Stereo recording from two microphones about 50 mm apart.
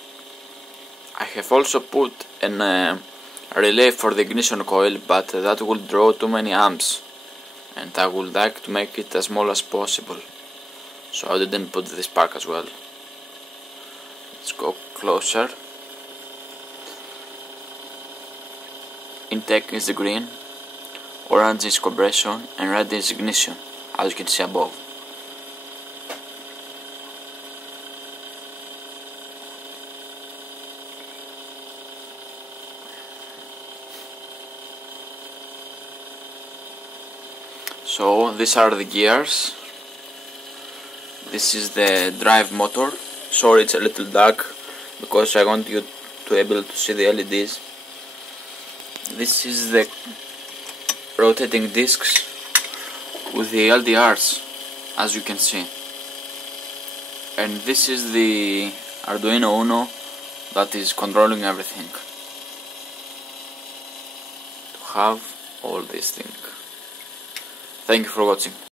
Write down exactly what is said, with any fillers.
I have also put an uh, relay for the ignition coil, but that will draw too many amps and I would like to make it as small as possible, so I didn't put this spark as well. Let's go closer. Intake is the green, orange is compression and red is ignition, as you can see above. So these are the gears. This is the drive motor. Sorry it's a little dark because I want you to be able to see the L E Ds. This is the rotating discs with the L D Rs, as you can see. And this is the Arduino Uno that is controlling everything. To have all these things. Thank you for watching.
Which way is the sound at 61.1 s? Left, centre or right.
Centre.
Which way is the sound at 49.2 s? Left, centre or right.
Right.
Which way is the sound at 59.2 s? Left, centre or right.
Right.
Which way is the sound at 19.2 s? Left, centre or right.
Centre.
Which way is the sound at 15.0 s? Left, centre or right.
Centre.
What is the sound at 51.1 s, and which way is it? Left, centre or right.
Speech, right.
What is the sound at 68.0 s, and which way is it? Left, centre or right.
Speech, right.